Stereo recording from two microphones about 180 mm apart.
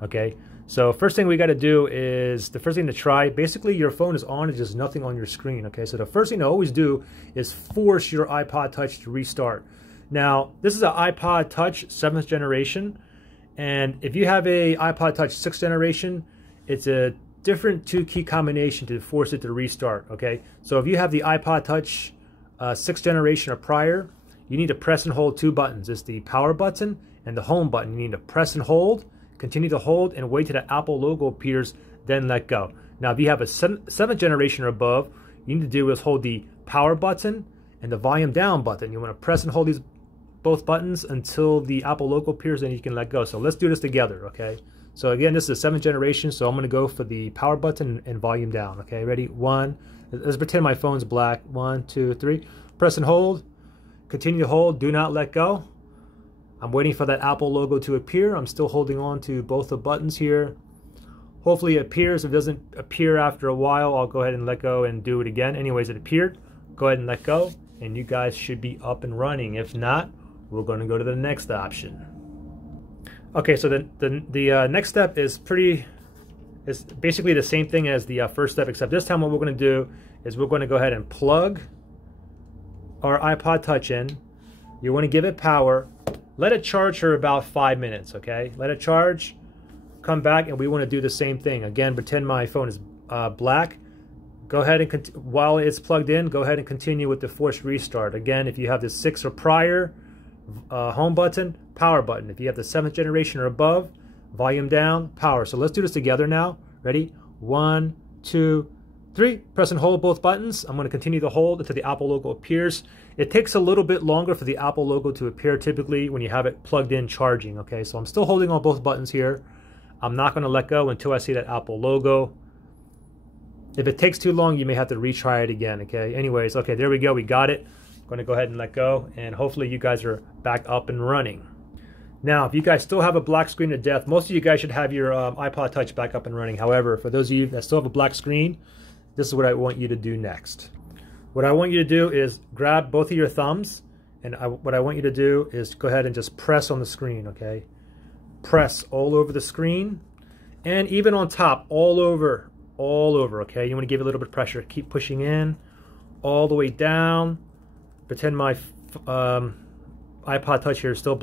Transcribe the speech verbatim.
Okay, so first thing we got to do is, the first thing to try, basically your phone is on, it's just nothing on your screen. Okay, so the first thing to always do is force your iPod Touch to restart. Now, this is an iPod Touch seventh generation, and if you have a iPod Touch sixth generation, it's a different two key combination to force it to restart. Okay, so if you have the iPod Touch uh, sixth generation or prior, you need to press and hold two buttons. It's the power button and the home button. You need to press and hold, continue to hold, and wait till the Apple logo appears, then let go. Now, if you have a seventh generation or above, you need to do is hold the power button and the volume down button. You want to press and hold these both buttons until the Apple logo appears, then you can let go. So let's do this together, okay? So again, this is the seventh generation, so I'm going to go for the power button and volume down, okay? Ready? One. Let's pretend my phone's black. One, two, three. Press and hold. Continue to hold. Do not let go. I'm waiting for that Apple logo to appear. I'm still holding on to both the buttons here. Hopefully it appears. If it doesn't appear after a while, I'll go ahead and let go and do it again. Anyways, it appeared. Go ahead and let go, and you guys should be up and running. If not, we're going to go to the next option. Okay, so the the, the uh, next step is pretty, it's basically the same thing as the uh, first step, except this time what we're going to do is we're going to go ahead and plug our iPod Touch in. You want to give it power. Let it charge for about five minutes, okay? Let it charge, come back, and we want to do the same thing. Again, pretend my phone is uh, black. Go ahead and, while it's plugged in, go ahead and continue with the forced restart. Again, if you have the six or prior, Uh, home button, power button. If you have the seventh generation or above, volume down, power. So let's do this together now. Ready? One, two, three. Press and hold both buttons. I'm going to continue to hold until the Apple logo appears. It takes a little bit longer for the Apple logo to appear typically when you have it plugged in charging. Okay, so I'm still holding on both buttons here. I'm not going to let go until I see that Apple logo. If it takes too long, you may have to retry it again. Okay, anyways, okay, there we go. We got it. Going to go ahead and let go, and hopefully you guys are back up and running. Now, if you guys still have a black screen of death, most of you guys should have your um, iPod Touch back up and running. However, for those of you that still have a black screen, this is what I want you to do next. What I want you to do is grab both of your thumbs, and I, what I want you to do is go ahead and just press on the screen, okay? Press all over the screen, and even on top, all over, all over, okay? You want to give it a little bit of pressure. Keep pushing in, all the way down. Pretend my um, iPod Touch here is still black.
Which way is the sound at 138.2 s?
35° left (ahead or behind).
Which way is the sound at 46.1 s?
20° left (ahead or behind).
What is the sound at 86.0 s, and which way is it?
Speech, 5° left (ahead or behind).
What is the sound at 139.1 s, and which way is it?
Speech, 20° left (ahead or behind).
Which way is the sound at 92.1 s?
20° left (ahead or behind).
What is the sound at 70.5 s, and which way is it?
Speech, 15° left (ahead or behind).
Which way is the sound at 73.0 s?
10° left (ahead or behind).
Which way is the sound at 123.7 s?
20° left (ahead or behind).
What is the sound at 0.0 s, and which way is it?
Speech, 10° left (ahead or behind).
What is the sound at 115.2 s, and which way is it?
Speech, 15° left (ahead or behind).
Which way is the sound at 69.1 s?
Centre (ahead or behind).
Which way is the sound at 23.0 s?
15° left (ahead or behind).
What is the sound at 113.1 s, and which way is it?
Speech, 10° left (ahead or behind).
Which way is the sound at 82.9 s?
15° left (ahead or behind).